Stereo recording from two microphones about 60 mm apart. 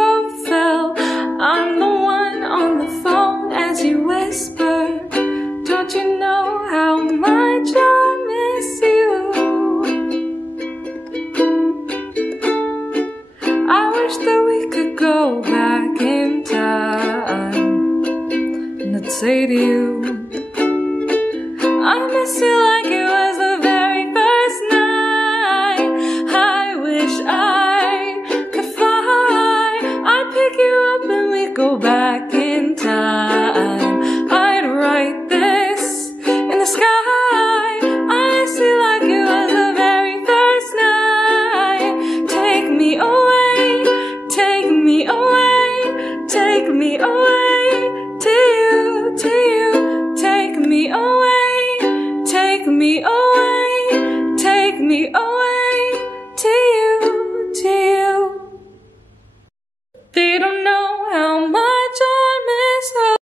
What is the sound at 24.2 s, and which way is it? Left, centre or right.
Music, centre.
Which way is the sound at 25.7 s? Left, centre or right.
Left.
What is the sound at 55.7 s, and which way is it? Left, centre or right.
Music, left.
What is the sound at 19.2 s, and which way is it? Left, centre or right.
Music, centre.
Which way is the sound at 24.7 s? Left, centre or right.
Centre.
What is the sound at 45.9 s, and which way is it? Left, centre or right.
Music, centre.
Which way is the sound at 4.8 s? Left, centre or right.
Left.